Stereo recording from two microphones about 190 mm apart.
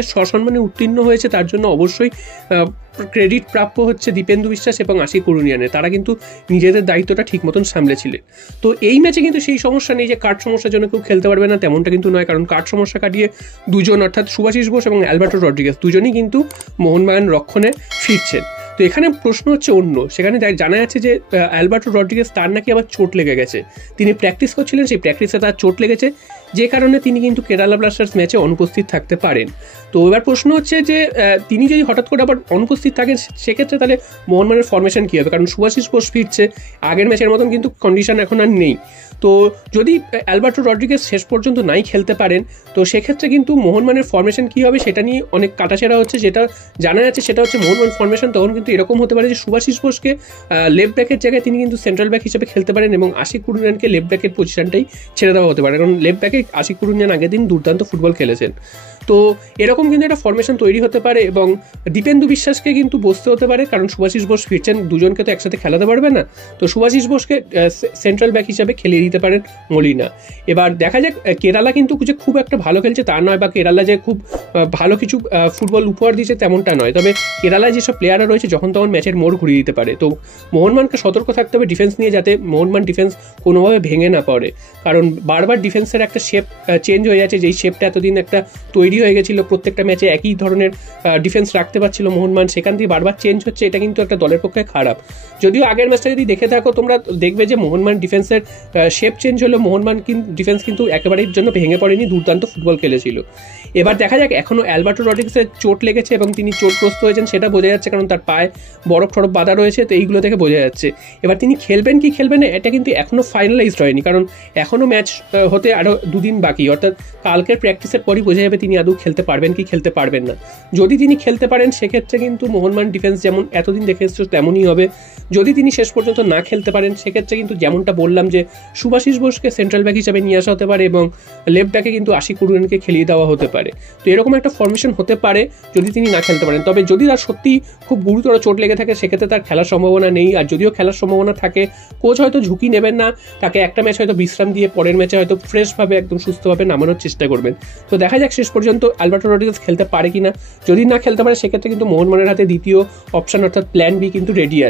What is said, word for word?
সসম্মানে উত্তীর্ণ হয়েছে তার জন্য অবশ্যই ক্রেডিট প্রাপ্য হচ্ছে দীপেন্দু বিশ্বাস এবং আশিক কুরুনিয়ানের। তারা কিন্তু নিজেদের দায়িত্বটা ঠিক মতন সামলেছিলেন। তো এই ম্যাচে কিন্তু সেই সমস্যা নেই যে কার্ড সমস্যার জন্য কেউ খেলতে পারবে না, তেমনটা কিন্তু নয়। কারণ কার্ড সমস্যা কাটিয়ে দুজন অর্থাৎ সুভাশিস বোস এবং অ্যালবার্টো রড্রিগেজ দুজনই কিন্তু মোহনবাগান রক্ষণে ফিরছেন। তো এখানে প্রশ্ন হচ্ছে অন্য, সেখানে জানা যাচ্ছে যে অ্যালবার্টো রড্রিগেজ তার নাকি আবার চোট লেগে গেছে। তিনি প্র্যাকটিস করছিলেন, সেই প্র্যাকটিসে তার চোট লেগেছে, যে কারণে তিনি কিন্তু কেরালা ব্লাস্টার্স ম্যাচে অনুপস্থিত থাকতে পারেন। তো এবার প্রশ্ন হচ্ছে যে তিনি যদি হঠাৎ করে আবার অনুপস্থিত থাকেন সেক্ষেত্রে তাহলে মোহনবাগানের ফরমেশন কী হবে? কারণ সুভাশিস বোস ফিরছে, আগের ম্যাচের মতন কিন্তু কন্ডিশন এখন আর নেই। তো যদি অ্যালবার্টো রড্রিগেজ শেষ পর্যন্ত নাই খেলতে পারেন তো সেক্ষেত্রে কিন্তু মোহনবাগানের ফরমেশন কী হবে সেটা নিয়ে অনেক কাটাছেড়া হচ্ছে। যেটা জানা যাচ্ছে সেটা হচ্ছে মোহনবাগান ফরমেশন তখন কিন্তু এরকম হতে পারে যে সুভাশিস বোসকে লেফট ব্যাকের জায়গায় তিনি কিন্তু সেন্ট্রাল ব্যাক হিসেবে খেলতে পারেন এবং আশিক কুরুনিয়ানকে লেফট ব্যাকের পজিশনটাই ছেড়ে দেওয়া হতে পারে, কারণ লেফট ব্যাকে আশিক কুরুনিয়ান আগের দিন দুর্দান্ত ফুটবল খেলেছেন। তো এরকম কিন্তু একটা ফরমেশন তৈরি হতে পারে এবং দীপেন্দু বিশ্বাসকে কিন্তু বসতে হতে পারে, কারণ সুভাশিস বোস ফিরছেন, দুজনকে তো একসাথে খেলাতে পারবে না। তো সুভাশিস বোসকে সেন্ট্রাল ব্যাক হিসাবে খেলিয়ে দিতে পারেন মলিনা। এবার দেখা যাক, কেরালা কিন্তু যে খুব একটা ভালো খেলছে তা নয়, বা কেরালা যে খুব ভালো কিছু ফুটবল উপহার দিয়েছে তেমনটা নয়, তবে কেরালায় যেসব প্লেয়াররা রয়েছে যখন তখন ম্যাচের মোড় ঘুরিয়ে দিতে পারে। তো মোহনবাগানকে সতর্ক থাকতে হবে ডিফেন্স নিয়ে, যাতে মোহনবাগান ডিফেন্স কোনোভাবে ভেঙে না পড়ে, কারণ বারবার ডিফেন্সের একটা শেপ চেঞ্জ হয়ে যাচ্ছে, যেই শেপটা এতদিন একটা তৈরি হয়ে গেছিল, প্রত্যেকটা ম্যাচে একই ধরনের ডিফেন্স রাখতে পারছিল মোহনবাগান, সেখান থেকে বারবার চেঞ্জ হচ্ছে, এটা কিন্তু একটা দলের পক্ষে খারাপ। যদিও আগের ম্যাচটা যদি দেখে থাকো তোমরা দেখবে যে মোহনবাগান ডিফেন্সের শেপ চেঞ্জ হলো, মোহনবাগান ডিফেন্স কিন্তু একেবারেই জন্য ভেঙে পড়েনি, দুর্দান্ত ফুটবল খেলেছিল। এবার দেখা যাক, এখনও অ্যালবার্টো রড্রিগেজের চোট লেগেছে এবং তিনি চোটগ্রস্ত হয়েছেন সেটা বোঝা যাচ্ছে, কারণ তার পায়ে বরফ টরফ বাঁধা রয়েছে, তো এইগুলো থেকে বোঝা যাচ্ছে। এবার তিনি খেলবেন কি খেলবেন না এটা কিন্তু এখনও ফাইনালাইজড হয়নি, কারণ এখনও ম্যাচ হতে আরও দুদিন বাকি, অর্থাৎ কালকের প্র্যাকটিসের পরই বোঝা যাবে তিনি আদৌ খেলতে পারবেন কি খেলতে পারবেন না। যদি তিনি খেলতে পারেন সেক্ষেত্রে কিন্তু মোহনবাগান ডিফেন্স যেমন এতদিন দেখে এসেছে তেমনই হবে। যদি তিনি শেষ পর্যন্ত না খেলতে পারেন সেক্ষেত্রে কিন্তু যেমনটা বললাম যে সুভাশিস বোসকে সেন্ট্রাল ব্যাক হিসাবে নিয়ে আসা হতে পারে এবং লেফট ব্যাকে কিন্তু আশিক কুরুনিয়ানকে খেলিয়ে দেওয়া হতে পারে। তো এরকম একটা ফরমেশন হতে পারে যদি তিনি না খেলতে পারেন। তবে যদি তার সত্যি খুব গুরুতর চোট লেগে থাকে সেক্ষেত্রে তার খেলার সম্ভাবনা নেই, আর যদিও খেলার সম্ভাবনা থাকে কোচ হয়তো ঝুঁকি নেবেন না, তাকে একটা ম্যাচ হয়তো বিশ্রাম দিয়ে পরের ম্যাচে হয়তো ফ্রেশভাবে একদম সুস্থভাবে নামানোর চেষ্টা করবেন। তো দেখা যাক শেষ পর্যন্ত অ্যালবার্টো রড্রিগেজ খেলতে পারে কিনা। যদি না খেলতে পারে সেক্ষেত্রে কিন্তু মোহনবাগানের হাতে দ্বিতীয় অপশন অর্থাৎ প্ল্যান বি কিন্তু রেডি আছে।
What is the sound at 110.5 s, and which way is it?
Speech, 45° right (ahead or behind).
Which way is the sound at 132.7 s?
45° right (ahead or behind).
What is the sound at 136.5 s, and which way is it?
Speech, 35° right (ahead or behind).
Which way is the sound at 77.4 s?
45° right (ahead or behind).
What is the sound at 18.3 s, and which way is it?
Speech, 50° right (ahead or behind).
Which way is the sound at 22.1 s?
50° right (ahead or behind).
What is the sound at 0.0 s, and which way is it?
Speech, 50° right (ahead or behind).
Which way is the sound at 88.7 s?
45° right (ahead or behind).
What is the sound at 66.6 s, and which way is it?
Speech, 40° right (ahead or behind).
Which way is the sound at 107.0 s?
45° right (ahead or behind).